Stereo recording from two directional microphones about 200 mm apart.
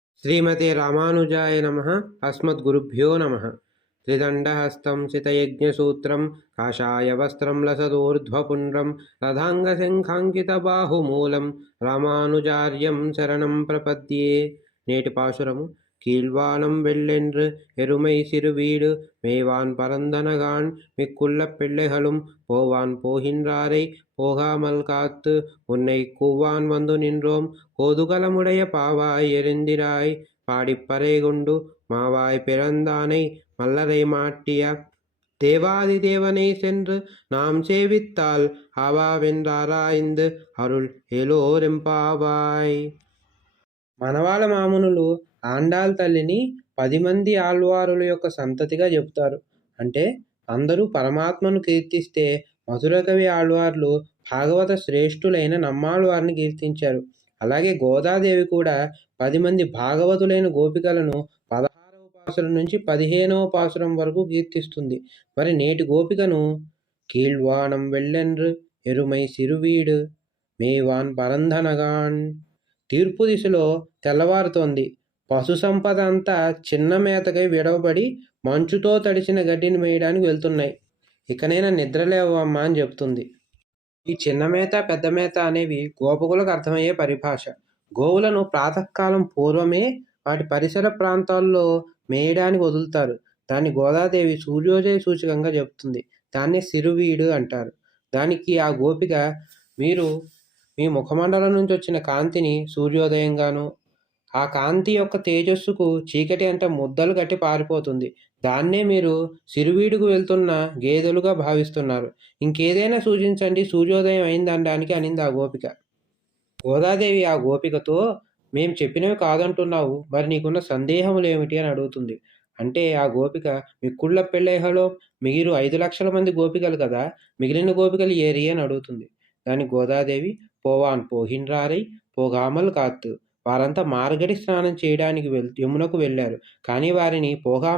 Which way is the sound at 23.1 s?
30° right (ahead or behind).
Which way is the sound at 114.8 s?
25° right (ahead or behind).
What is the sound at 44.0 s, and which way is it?
Speech, 20° right (ahead or behind).